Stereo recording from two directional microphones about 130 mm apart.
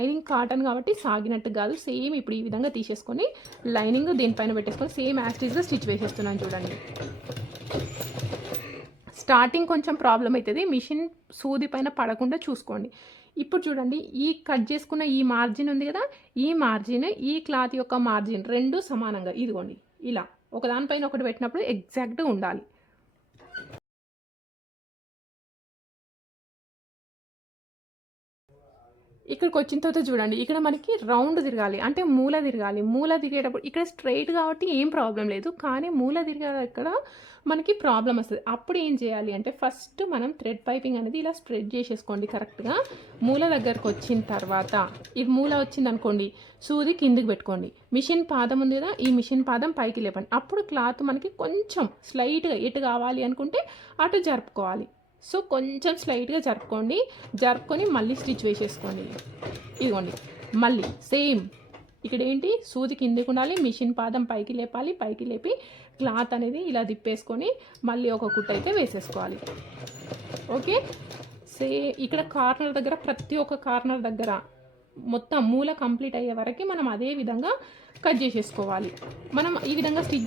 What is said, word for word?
Lining cotton కాబట్టి సాగినట్టు కాదు, same ఇప్పుడు ఈ విధంగా తీసేసుకొని లైనింగ్ దీనిపైన పెట్టేసుకొని సేమ్ యాస్టీజ్గా స్టిచ్ వేసేస్తున్నాను చూడండి. స్టార్టింగ్ కొంచెం ప్రాబ్లం అవుతుంది, మిషన్ సూది పైన పడకుండా చూసుకోండి. ఇప్పుడు చూడండి, ఈ కట్ చేసుకున్న ఈ మార్జిన్ ఉంది కదా, ఈ మార్జిన్ ఈ క్లాత్ యొక్క మార్జిన్ రెండు సమానంగా ఇదిగోండి ఇలా ఒకదానిపైన ఒకటి పెట్టినప్పుడు ఎగ్జాక్ట్గా ఉండాలి. ఇక్కడికి వచ్చిన తర్వాత చూడండి, ఇక్కడ మనకి రౌండ్ తిరగాలి, అంటే మూల తిరగాలి. మూల తిరిగేటప్పుడు ఇక్కడ స్ట్రైట్ కాబట్టి ఏం ప్రాబ్లం లేదు, కానీ మూల తిరిగే ఇక్కడ మనకి ప్రాబ్లం వస్తుంది. అప్పుడు ఏం చేయాలి అంటే ఫస్ట్ మనం థ్రెడ్ పైపింగ్ అనేది ఇలా స్ప్రెడ్ చేసేసుకోండి కరెక్ట్గా. మూల దగ్గరకు వచ్చిన తర్వాత ఈ మూల వచ్చింది అనుకోండి, సూది కిందికి పెట్టుకోండి. మిషన్ పాదం ఉంది కదా, ఈ మిషన్ పాదం పైకి లేపండి. అప్పుడు క్లాత్ మనకి కొంచెం స్లైట్గా ఎటు కావాలి అనుకుంటే అటు జరుపుకోవాలి. సో కొంచెం స్లైట్గా జరుపుకోండి, జరుపుకొని మళ్ళీ స్టిచ్ వేసేసుకోండి. ఇదిగోండి మళ్ళీ సేమ్ ఇక్కడ ఏంటి, సూది కిందికి ఉండాలి, మిషన్ పాదం పైకి లేపాలి, పైకి లేపి క్లాత్ అనేది ఇలా తిప్పేసుకొని మళ్ళీ ఒక కుట్టు అయితే వేసేసుకోవాలి. ఓకే, సే ఇక్కడ కార్నర్ దగ్గర ప్రతి ఒక్క కార్నర్ దగ్గర మొత్తం మూల కంప్లీట్ అయ్యే వరకు మనం అదే విధంగా కట్ చేసేసుకోవాలి. మనం ఈ విధంగా స్టిచ్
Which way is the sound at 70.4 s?
35° right (ahead or behind).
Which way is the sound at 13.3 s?
35° right (ahead or behind).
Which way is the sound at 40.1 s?
45° right (ahead or behind).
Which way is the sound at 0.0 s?
25° right (ahead or behind).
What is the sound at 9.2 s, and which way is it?
A woman's voice, 20° right (ahead or behind).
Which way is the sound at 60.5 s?
30° right (ahead or behind).